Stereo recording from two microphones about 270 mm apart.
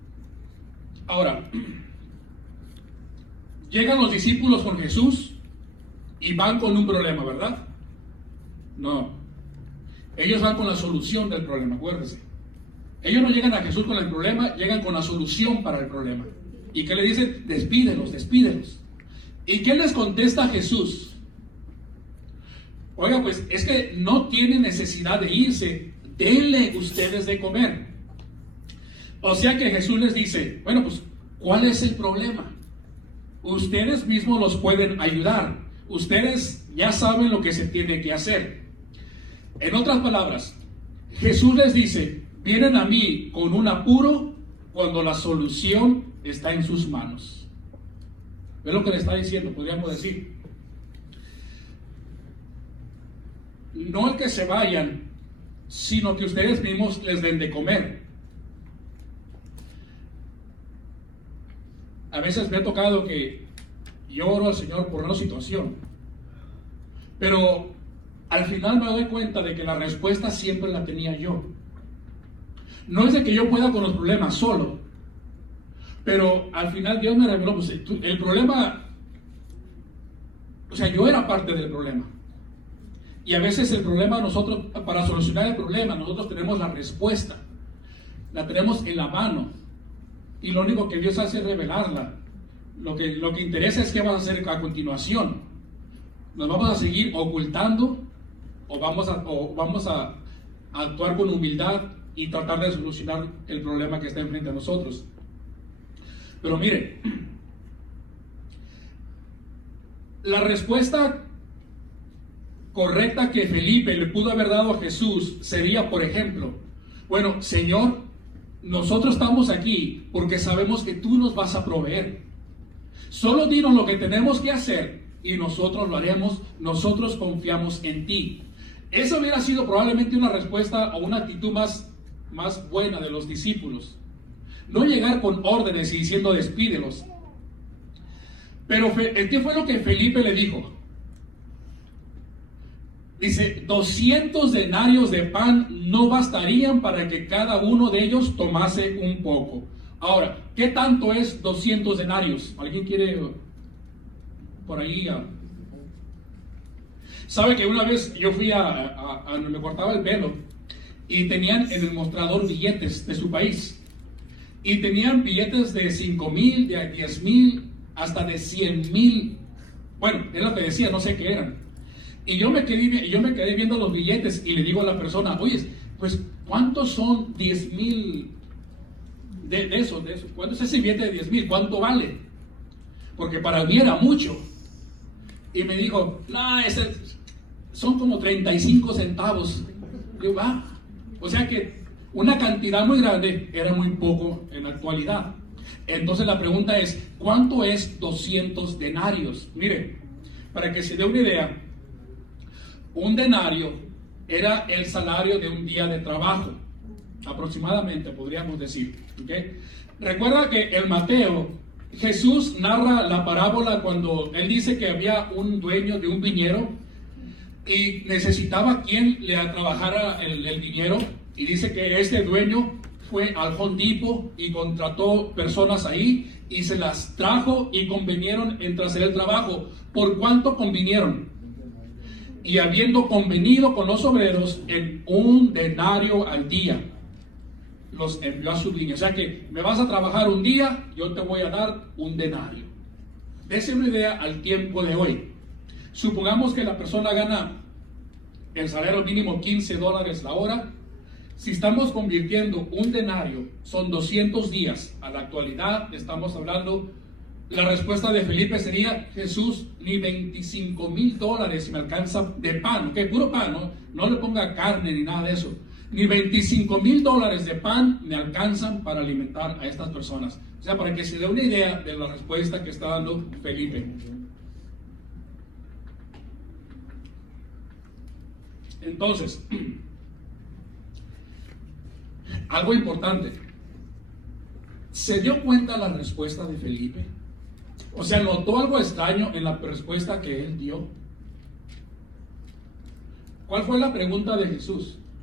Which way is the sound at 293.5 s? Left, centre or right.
Centre.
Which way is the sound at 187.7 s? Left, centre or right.
Centre.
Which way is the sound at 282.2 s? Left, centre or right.
Centre.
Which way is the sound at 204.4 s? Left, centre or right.
Centre.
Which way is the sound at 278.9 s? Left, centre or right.
Centre.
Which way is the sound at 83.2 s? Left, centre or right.
Centre.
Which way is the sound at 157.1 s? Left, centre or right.
Centre.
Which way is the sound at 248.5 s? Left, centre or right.
Centre.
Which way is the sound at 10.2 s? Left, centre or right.
Centre.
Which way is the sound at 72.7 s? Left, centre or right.
Centre.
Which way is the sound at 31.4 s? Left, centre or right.
Centre.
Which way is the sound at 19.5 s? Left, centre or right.
Centre.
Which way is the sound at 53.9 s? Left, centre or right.
Centre.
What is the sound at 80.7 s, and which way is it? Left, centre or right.
A man's voice, centre.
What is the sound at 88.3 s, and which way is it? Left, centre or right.
A man's voice, centre.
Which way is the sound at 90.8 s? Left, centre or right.
Centre.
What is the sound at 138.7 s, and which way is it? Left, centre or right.
A man's voice, centre.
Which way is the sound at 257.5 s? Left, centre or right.
Centre.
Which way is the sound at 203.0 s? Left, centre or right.
Centre.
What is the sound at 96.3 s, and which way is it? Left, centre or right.
A man's voice, centre.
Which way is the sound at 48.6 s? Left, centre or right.
Centre.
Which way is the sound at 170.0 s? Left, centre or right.
Centre.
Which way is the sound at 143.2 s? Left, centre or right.
Centre.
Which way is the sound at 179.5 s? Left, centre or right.
Centre.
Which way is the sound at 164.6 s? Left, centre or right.
Centre.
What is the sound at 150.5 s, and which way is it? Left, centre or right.
A man's voice, centre.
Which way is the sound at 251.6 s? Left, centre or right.
Centre.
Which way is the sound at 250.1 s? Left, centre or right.
Centre.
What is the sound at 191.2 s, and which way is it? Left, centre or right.
A man's voice, centre.